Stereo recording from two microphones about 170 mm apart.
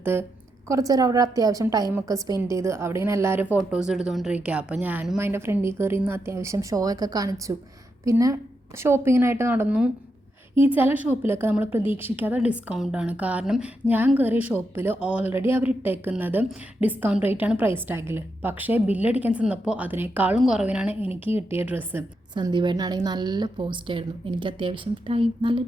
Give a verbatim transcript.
കുറച്ച് നേരം അവിടെ അത്യാവശ്യം ടൈമൊക്കെ സ്പെൻഡ് ചെയ്ത് അവിടെ ഇങ്ങനെ എല്ലാവരും ഫോട്ടോസ് എടുത്തുകൊണ്ടിരിക്കുക. അപ്പോൾ ഞാനും അതിൻ്റെ ഫ്രണ്ടിൽ കയറി നിന്ന് അത്യാവശ്യം ഷോ ഒക്കെ കാണിച്ചു. പിന്നെ ഷോപ്പിങ്ങിനായിട്ട് നടന്നു. ഈ ചില ഷോപ്പിലൊക്കെ നമ്മൾ പ്രതീക്ഷിക്കാത്ത ഡിസ്കൗണ്ടാണ്. കാരണം ഞാൻ കയറിയ ഷോപ്പിൽ ഓൾറെഡി അവർ ഇട്ടേക്കുന്നത് ഡിസ്കൗണ്ട് റേറ്റാണ് പ്രൈസ് ടാഗിൽ. പക്ഷേ ബില്ലടിക്കാൻ ചെന്നപ്പോൾ അതിനേക്കാളും കുറവിനാണ് എനിക്ക് കിട്ടിയ ഡ്രസ്സ്. സന്ദീപേട്ടനാണെങ്കിൽ നല്ല പോസ്റ്റായിരുന്നു. എനിക്ക് അത്യാവശ്യം ടൈം നല്ല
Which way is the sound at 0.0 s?
15° right (ahead or behind).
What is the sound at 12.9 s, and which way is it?
A woman's voice, 5° right (ahead or behind).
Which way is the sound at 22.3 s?
25° right (ahead or behind).